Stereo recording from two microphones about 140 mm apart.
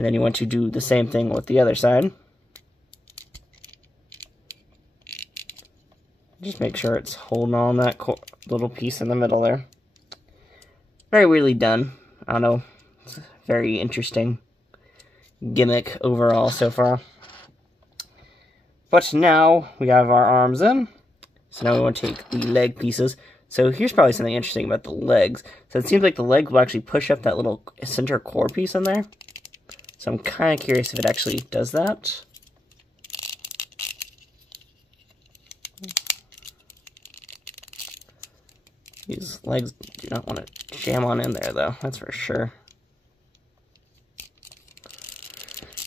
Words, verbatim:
And then you want to do the same thing with the other side. Just make sure it's holding on that little piece in the middle there. Very weirdly done. I don't know. It's a very interesting gimmick overall so far. But now we have our arms in. So now we want to take the leg pieces. So here's probably something interesting about the legs. So it seems like the leg will actually push up that little center core piece in there. So I'm kind of curious if it actually does that. These legs do not want to jam on in there, though. That's for sure.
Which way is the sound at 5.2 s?
15° left (ahead or behind).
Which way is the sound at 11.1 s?
5° left (ahead or behind).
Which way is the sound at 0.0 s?
5° left (ahead or behind).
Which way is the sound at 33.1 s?
20° left (ahead or behind).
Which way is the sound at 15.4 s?
20° left (ahead or behind).